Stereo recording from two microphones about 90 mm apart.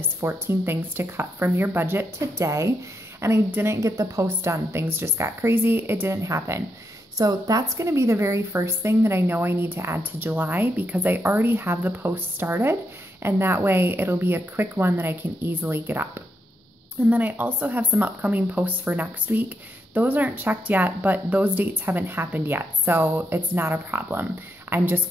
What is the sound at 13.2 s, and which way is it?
A woman's voice, 25° right (ahead or behind).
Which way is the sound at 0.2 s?
25° right (ahead or behind).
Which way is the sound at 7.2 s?
45° right (ahead or behind).